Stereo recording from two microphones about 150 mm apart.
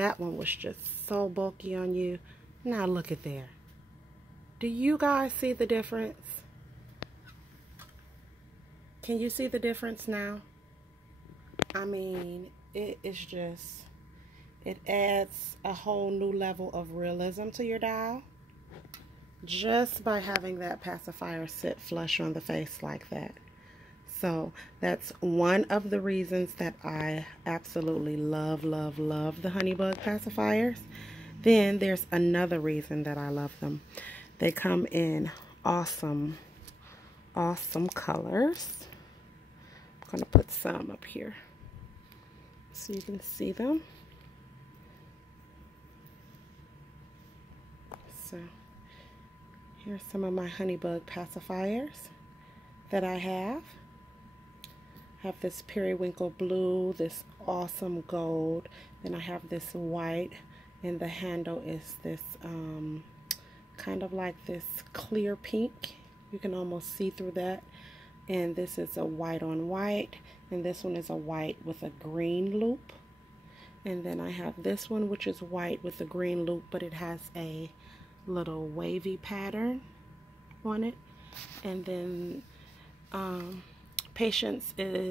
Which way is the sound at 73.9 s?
Centre (ahead or behind).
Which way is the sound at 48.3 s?
Centre (ahead or behind).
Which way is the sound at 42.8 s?
25° left (ahead or behind).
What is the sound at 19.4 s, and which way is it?
A woman's voice, 45° right (ahead or behind).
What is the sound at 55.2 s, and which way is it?
Speech, centre (ahead or behind).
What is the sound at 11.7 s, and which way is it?
A woman's voice, 25° right (ahead or behind).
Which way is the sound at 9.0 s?
15° right (ahead or behind).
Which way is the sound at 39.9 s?
20° left (ahead or behind).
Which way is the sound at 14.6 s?
60° right (ahead or behind).